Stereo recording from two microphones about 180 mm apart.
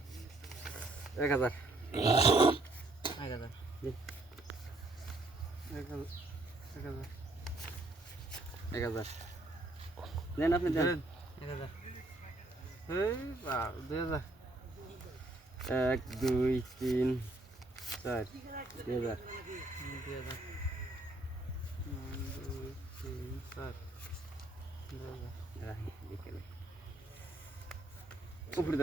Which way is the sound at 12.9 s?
15° left (ahead or behind).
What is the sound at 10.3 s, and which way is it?
Speech, 15° left (ahead or behind).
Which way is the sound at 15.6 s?
5° left (ahead or behind).